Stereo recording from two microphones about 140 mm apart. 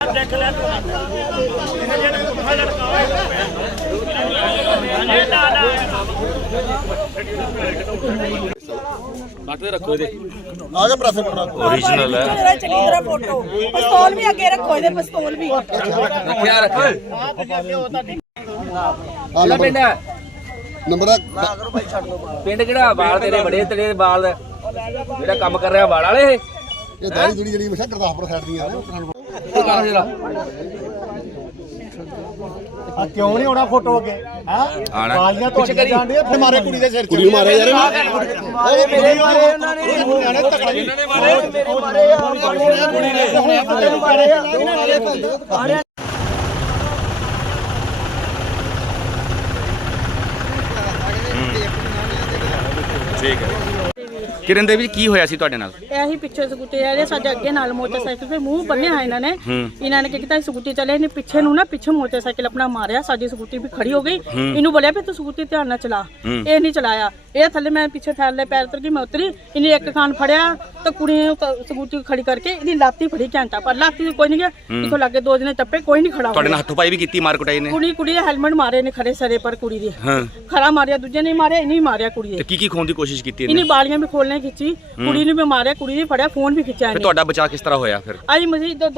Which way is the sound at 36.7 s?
65° left (ahead or behind).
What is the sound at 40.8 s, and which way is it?
Speech, 40° left (ahead or behind).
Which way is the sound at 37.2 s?
70° right (ahead or behind).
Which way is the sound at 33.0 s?
30° left (ahead or behind).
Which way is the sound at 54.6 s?
Centre (ahead or behind).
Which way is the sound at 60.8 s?
5° right (ahead or behind).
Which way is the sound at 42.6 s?
55° right (ahead or behind).